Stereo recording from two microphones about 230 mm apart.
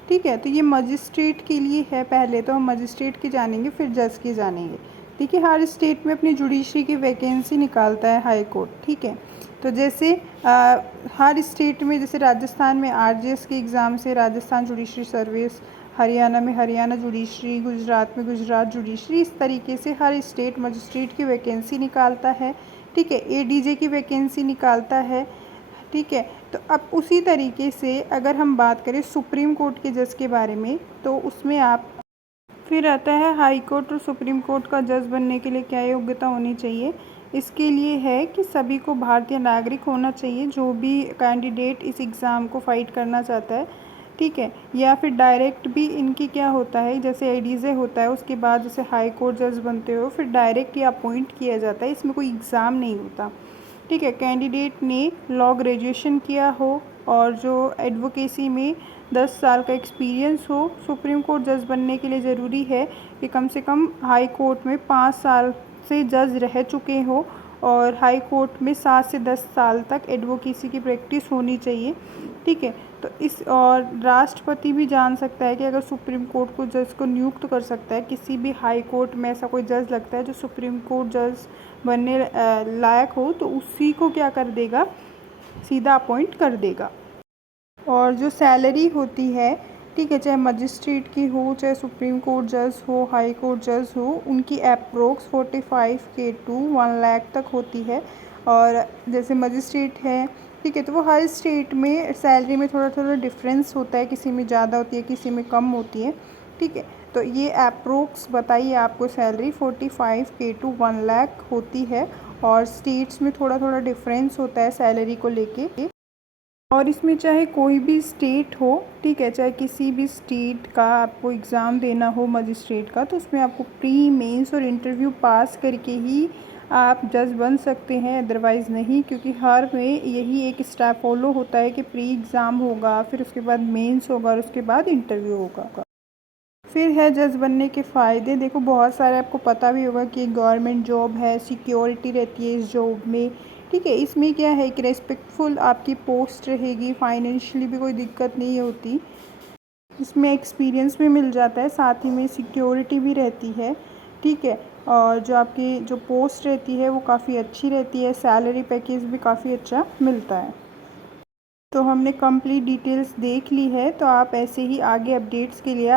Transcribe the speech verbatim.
ठीक है। तो ये मजिस्ट्रेट के लिए है, पहले तो हम मजिस्ट्रेट के जानेंगे फिर जज के जानेंगे। ठीक है, हर स्टेट में अपनी जुडिशरी की वैकेंसी निकालता है हाई कोर्ट। ठीक है, तो जैसे आ, हर स्टेट में, जैसे राजस्थान में आरजेएस के एग्ज़ाम से राजस्थान जुडिशरी सर्विस, हरियाणा में हरियाणा जुडिशरी, गुजरात में गुजरात जुडिशरी, इस तरीके से हर स्टेट मजिस्ट्रेट की वैकेंसी निकालता है। ठीक है, एडीजे की वैकेंसी निकालता है। ठीक है, तो अब उसी तरीके से अगर हम बात करें सुप्रीम कोर्ट के जज के बारे में, तो उसमें आप फिर आता है हाई कोर्ट और सुप्रीम कोर्ट का जज बनने के लिए क्या योग्यता होनी चाहिए। इसके लिए है कि सभी को भारतीय नागरिक होना चाहिए, जो भी कैंडिडेट इस एग्ज़ाम को फाइट करना चाहता है। ठीक है, या फिर डायरेक्ट भी इनकी क्या होता है, जैसे एडीजे होता है उसके बाद जैसे हाई कोर्ट जज बनते हो फिर डायरेक्ट ही अपॉइंट किया जाता है, इसमें कोई एग्ज़ाम नहीं होता। ठीक है, कैंडिडेट ने लॉ ग्रेजुएशन किया हो और जो एडवोकेसी में दस साल का एक्सपीरियंस हो। सुप्रीम कोर्ट जज बनने के लिए ज़रूरी है कि कम से कम हाई कोर्ट में पाँच साल से जज रह चुके हो और हाई कोर्ट में सात से दस साल तक एडवोकेसी की प्रैक्टिस होनी चाहिए। ठीक है, तो इस और राष्ट्रपति भी जान सकता है कि अगर सुप्रीम कोर्ट को जज को नियुक्त कर सकता है, किसी भी हाई कोर्ट में ऐसा कोई जज लगता है जो सुप्रीम कोर्ट जज बनने लायक हो, तो उसी को क्या कर देगा, सीधा अपॉइंट कर देगा। और जो सैलरी होती है, ठीक है, चाहे मजिस्ट्रेट की हो, चाहे सुप्रीम कोर्ट जज हो, हाई कोर्ट जज हो, उनकी अप्रोक्स फोर्टी फाइव के टू वन लाख तक होती है। और जैसे मजिस्ट्रेट है, ठीक है, तो वो हर स्टेट में सैलरी में थोड़ा थोड़ा डिफरेंस होता है, किसी में ज़्यादा होती है, किसी में कम होती है। ठीक है, तो ये अप्रोक्स बताइए आपको सैलरी फोर्टी फाइव के टू वन लाख होती है और स्टेट्स में थोड़ा थोड़ा डिफरेंस होता है सैलरी को लेके। और इसमें चाहे कोई भी स्टेट हो, ठीक है, चाहे किसी भी स्टेट का आपको एग्ज़ाम देना हो मजिस्ट्रेट का, तो उसमें आपको प्री मेंस और इंटरव्यू पास करके ही आप जज बन सकते हैं, अदरवाइज़ नहीं, क्योंकि हर में यही एक स्टेप फॉलो होता है कि प्री एग्ज़ाम होगा, फिर उसके बाद मेंस होगा और उसके बाद इंटरव्यू होगा। फिर है जज बनने के फ़ायदे। देखो बहुत सारे आपको पता भी होगा कि गवर्नमेंट जॉब है, सिक्योरिटी रहती है इस जॉब में। ठीक है, इसमें क्या है कि रेस्पेक्टफुल आपकी पोस्ट रहेगी, फाइनेंशियली भी कोई दिक्कत नहीं होती, इसमें एक्सपीरियंस भी मिल जाता है, साथ ही में सिक्योरिटी भी रहती है। ठीक है, और जो आपकी जो पोस्ट रहती है वो काफ़ी अच्छी रहती है, सैलरी पैकेज भी काफ़ी अच्छा मिलता है। तो हमने कंप्लीट डिटेल्स देख ली है, तो आप ऐसे ही आगे अपडेट्स के लिए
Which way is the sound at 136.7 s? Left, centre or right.
Centre.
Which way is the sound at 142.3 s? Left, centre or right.
Centre.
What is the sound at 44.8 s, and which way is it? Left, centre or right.
A woman's voice, centre.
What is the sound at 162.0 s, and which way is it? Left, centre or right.
Speech, centre.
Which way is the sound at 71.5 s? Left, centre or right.
Centre.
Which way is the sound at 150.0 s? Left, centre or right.
Centre.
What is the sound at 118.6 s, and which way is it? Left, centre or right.
A woman's voice, centre.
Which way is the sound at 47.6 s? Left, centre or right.
Centre.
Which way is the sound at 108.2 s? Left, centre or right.
Centre.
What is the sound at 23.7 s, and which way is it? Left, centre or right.
A woman's voice, centre.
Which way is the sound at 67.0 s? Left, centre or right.
Right.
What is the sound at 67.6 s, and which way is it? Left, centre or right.
A woman's voice, centre.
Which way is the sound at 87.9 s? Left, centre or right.
Centre.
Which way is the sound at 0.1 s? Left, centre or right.
Centre.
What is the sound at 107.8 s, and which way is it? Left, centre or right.
Speech, right.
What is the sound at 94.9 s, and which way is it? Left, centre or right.
Speech, right.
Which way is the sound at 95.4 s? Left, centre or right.
Centre.